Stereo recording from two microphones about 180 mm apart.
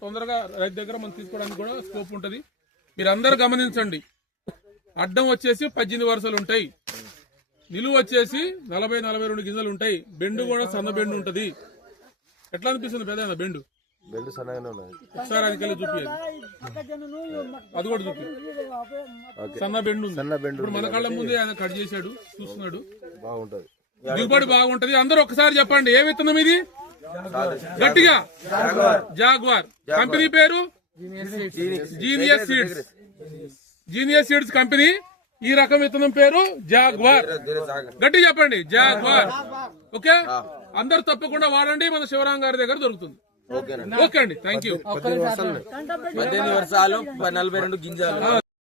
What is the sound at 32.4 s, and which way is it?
A man's voice, 90° left.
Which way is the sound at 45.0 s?
25° right (ahead or behind).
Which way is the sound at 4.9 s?
85° left.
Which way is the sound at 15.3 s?
50° left (ahead or behind).